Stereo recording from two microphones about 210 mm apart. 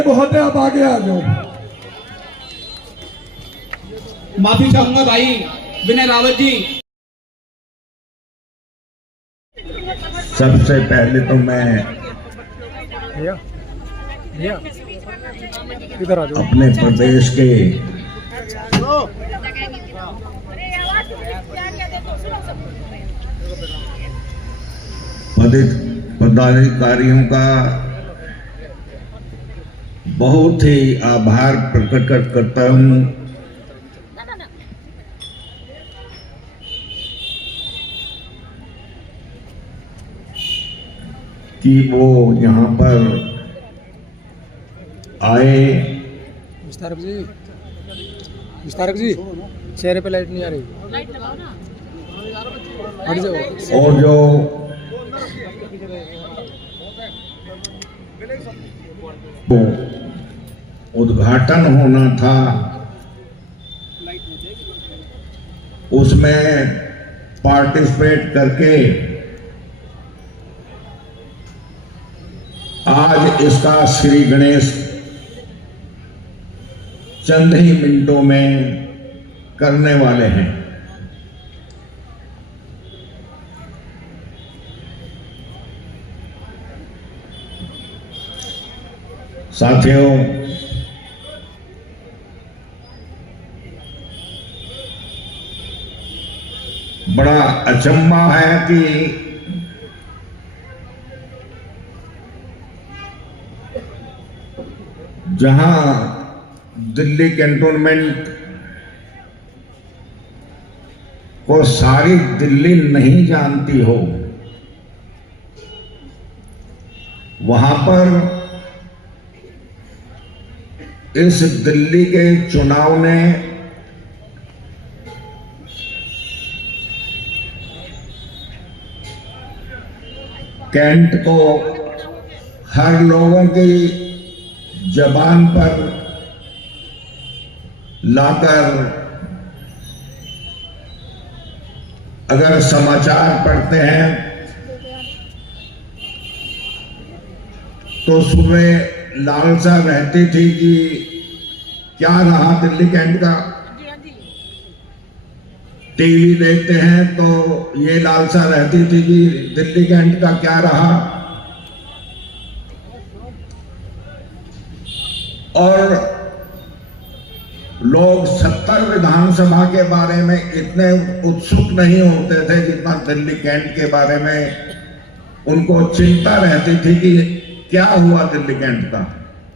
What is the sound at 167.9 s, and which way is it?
A man's voice, 55° left (ahead or behind).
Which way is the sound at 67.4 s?
60° left (ahead or behind).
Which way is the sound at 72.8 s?
60° left (ahead or behind).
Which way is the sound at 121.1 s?
60° left (ahead or behind).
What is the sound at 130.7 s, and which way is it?
A man's voice, 60° left (ahead or behind).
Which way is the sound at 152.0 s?
55° left (ahead or behind).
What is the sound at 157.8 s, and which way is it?
A man's voice, 55° left (ahead or behind).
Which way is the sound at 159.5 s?
55° left (ahead or behind).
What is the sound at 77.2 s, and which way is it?
A man's voice, 55° left (ahead or behind).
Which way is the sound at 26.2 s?
55° left (ahead or behind).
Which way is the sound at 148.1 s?
55° left (ahead or behind).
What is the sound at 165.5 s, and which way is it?
Speech, 55° left (ahead or behind).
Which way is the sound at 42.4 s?
55° left (ahead or behind).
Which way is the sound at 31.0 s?
60° left (ahead or behind).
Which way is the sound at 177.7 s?
60° left (ahead or behind).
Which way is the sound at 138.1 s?
55° left (ahead or behind).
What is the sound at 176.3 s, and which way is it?
A man's voice, 55° left (ahead or behind).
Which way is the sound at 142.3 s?
60° left (ahead or behind).